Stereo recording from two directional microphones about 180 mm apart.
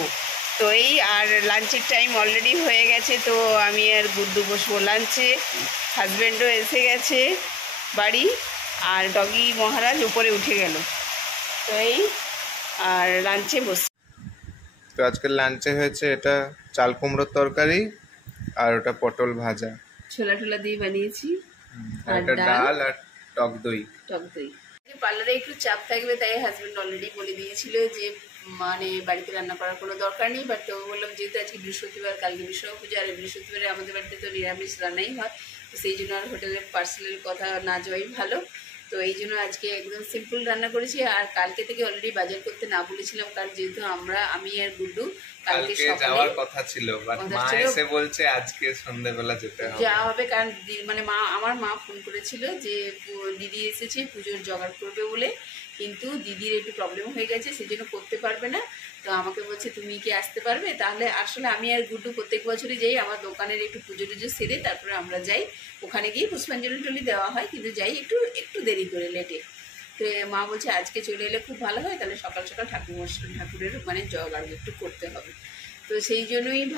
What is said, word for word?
তো এই আর লাঞ্চের টাইম অলরেডি হয়ে গেছে, তো আমি আর গুড্ডু বসবো লাঞ্চে। হাজব্যান্ডও এসে গেছে বাড়ি, আর ডগি মহারাজ উপরে উঠে গেল। তো এই আর লাঞ্চে বস। তো আজকের লাঞ্চে হয়েছে এটা চাল কুমড়োর তরকারি, আর ওটা পটল ভাজা, ছোলা টোলা দিয়ে বানিয়েছি, আর ডাল আর টক দই। টক দই পার্লারে একটু চাপ থাকবে, তাই হাজব্যান্ড অলরেডি বলে দিয়েছিল যে মানে বাড়িতে রান্না করার কোনো দরকার নেই। বাট তো বললাম যেহেতু আজকে বৃহস্পতিবার, কালকে বিশ্বকর্মা পূজা, আর বৃহস্পতিবারে আমাদের বাড়িতে তো নিরামিষ রান্নাই হয়, তো সেই জন্য আর হোটেলের পার্সেলের কথা না যাওয়াই ভালো। তো এই জন্য আজকে একদম সিম্পল রান্না করেছি। আর কালকে থেকে অলরেডি বাজার করতে না বলেছিলাম, কারণ যেহেতু আমরা আমি আর গুড্ডু কালকে যাওয়ার কথা ছিল, বাট মা এসে বলছে আজকে সন্ধ্যাবেলা যেতে হবে, যাওয়া হবে। কারণ মানে মা আমার মা ফোন করেছিল যে দিদি এসেছে পুজোর জোগাড় করবে বলে, কিন্তু দিদির একটু প্রবলেম হয়ে গেছে, সেই জন্য করতে পারবে না। তো আমাকে বলছে তুমি কি আসতে পারবে? তাহলে আসলে আমি আর গুড্ডু প্রত্যেক বছরই যাই, আমার দোকানের একটু পুজো টুজো সেরে তারপরে আমরা যাই, ওখানে গিয়ে পুষ্পাঞ্জলি টলি দেওয়া হয়, কিন্তু যাই একটু একটু দেরি করে লেটে। তো মা বলছে আজকে চলে এলে খুব ভালো হয়, তাহলে সকাল সকাল ঠাকুর ঠাকুরের মানে জোগাড় একটু করতে হবে। তো সেই জন্যই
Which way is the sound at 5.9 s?
5° left (ahead or behind).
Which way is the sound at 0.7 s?
Centre (ahead or behind).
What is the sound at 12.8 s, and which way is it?
Speech, 10° left (ahead or behind).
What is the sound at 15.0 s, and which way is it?
Speech, centre (ahead or behind).